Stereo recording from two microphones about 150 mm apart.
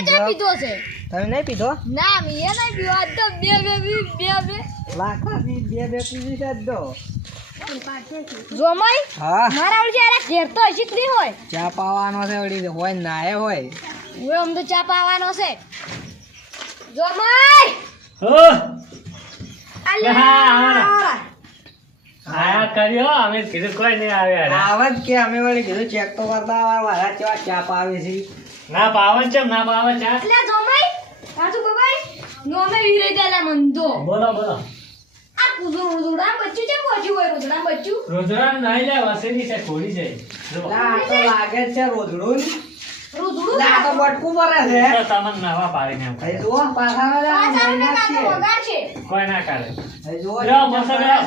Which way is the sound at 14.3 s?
15° left (ahead or behind).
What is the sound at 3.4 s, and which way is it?
Child singing, 70° left (ahead or behind).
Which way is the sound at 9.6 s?
15° left (ahead or behind).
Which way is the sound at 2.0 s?
25° left (ahead or behind).